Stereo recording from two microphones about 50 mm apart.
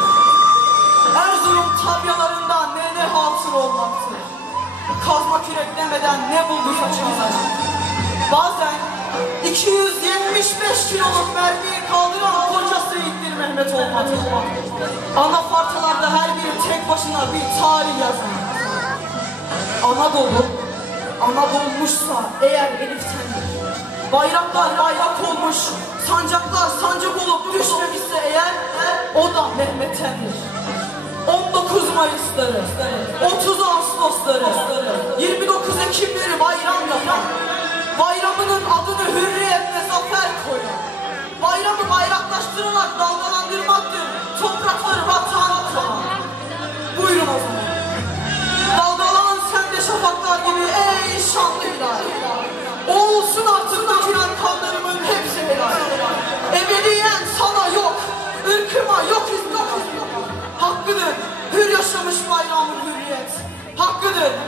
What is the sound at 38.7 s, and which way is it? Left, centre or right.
Music, right.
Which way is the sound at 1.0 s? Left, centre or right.
Right.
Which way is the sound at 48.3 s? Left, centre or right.
Right.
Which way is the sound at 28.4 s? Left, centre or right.
Right.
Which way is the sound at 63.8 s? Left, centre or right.
Right.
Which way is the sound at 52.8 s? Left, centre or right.
Right.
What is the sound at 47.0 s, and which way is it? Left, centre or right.
Music, right.